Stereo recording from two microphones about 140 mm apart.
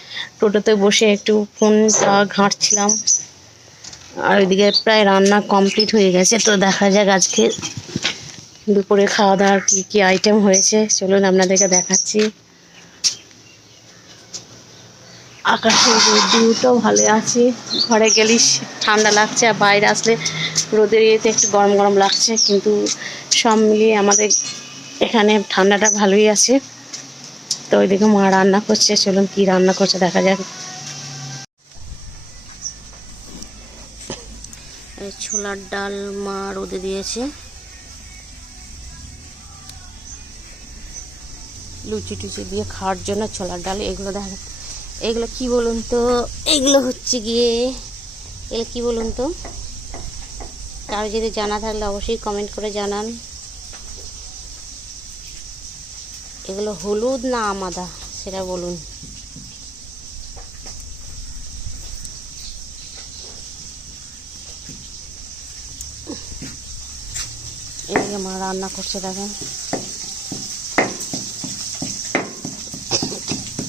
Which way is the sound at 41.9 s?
20° right (ahead or behind).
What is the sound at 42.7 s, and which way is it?
Speech, centre (ahead or behind).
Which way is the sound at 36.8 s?
5° left (ahead or behind).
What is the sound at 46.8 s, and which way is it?
Speech, 10° left (ahead or behind).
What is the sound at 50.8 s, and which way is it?
Speech, centre (ahead or behind).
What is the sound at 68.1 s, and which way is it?
Speech, 15° right (ahead or behind).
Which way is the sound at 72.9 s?
15° right (ahead or behind).